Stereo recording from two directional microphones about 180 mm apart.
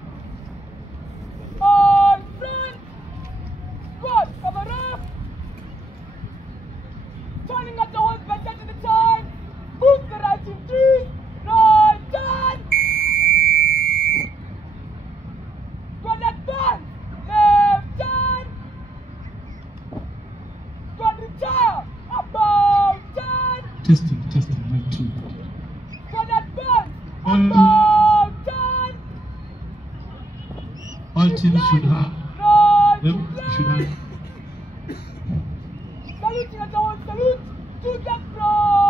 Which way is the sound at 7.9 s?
5° left (ahead or behind).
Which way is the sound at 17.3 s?
5° left (ahead or behind).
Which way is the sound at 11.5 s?
5° left (ahead or behind).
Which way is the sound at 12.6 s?
65° left (ahead or behind).